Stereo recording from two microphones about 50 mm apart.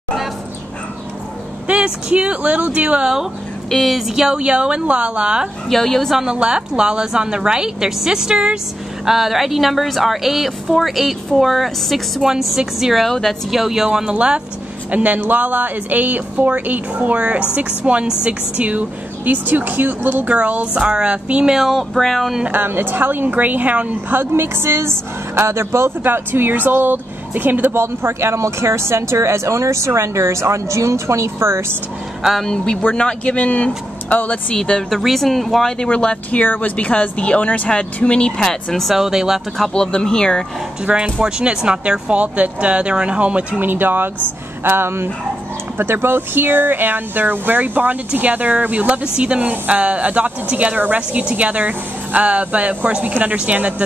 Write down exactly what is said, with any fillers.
This cute little duo is Yo-Yo and Lala. Yo-Yo's on the left, Lala's on the right. They're sisters. Uh, their I D numbers are A four eight four six one six zero. That's Yo-Yo on the left. And then Lala is A four eight four six one six two. These two cute little girls are uh, female brown um, Italian Greyhound pug mixes. Uh, they're both about two years old. They came to the Baldwin Park Animal Care Center as owner surrenders on June twenty-first. Um, we were not given, oh let's see, the, the reason why they were left here was because the owners had too many pets, and so they left a couple of them here, which is very unfortunate. It's not their fault that uh, they were in a home with too many dogs. Um, but they're both here and they're very bonded together. We would love to see them uh, adopted together or rescued together, uh, but of course we can understand that the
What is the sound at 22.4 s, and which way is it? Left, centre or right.
Speech, right.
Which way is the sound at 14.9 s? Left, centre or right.
Right.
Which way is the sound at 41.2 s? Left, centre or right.
Centre.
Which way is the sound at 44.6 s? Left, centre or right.
Right.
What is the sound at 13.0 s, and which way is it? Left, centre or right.
Speech, centre.